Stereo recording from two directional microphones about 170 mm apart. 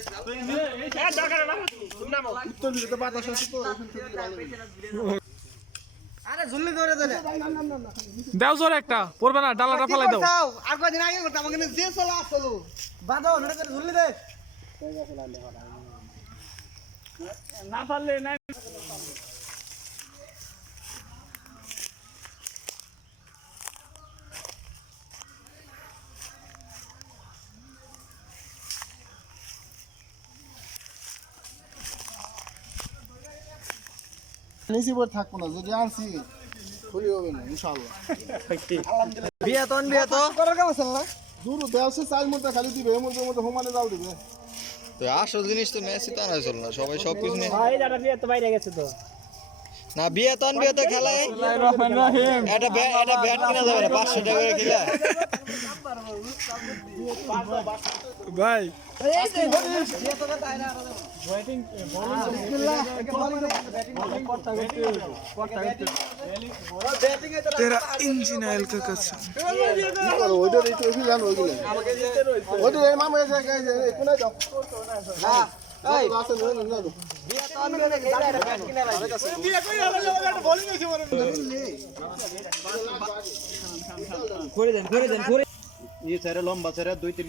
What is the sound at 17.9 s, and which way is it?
Speech, 20° left (ahead or behind).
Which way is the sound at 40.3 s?
10° left (ahead or behind).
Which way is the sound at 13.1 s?
25° right (ahead or behind).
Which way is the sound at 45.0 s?
75° left (ahead or behind).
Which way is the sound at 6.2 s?
20° right (ahead or behind).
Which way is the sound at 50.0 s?
55° left (ahead or behind).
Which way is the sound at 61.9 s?
30° right (ahead or behind).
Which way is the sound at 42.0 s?
40° right (ahead or behind).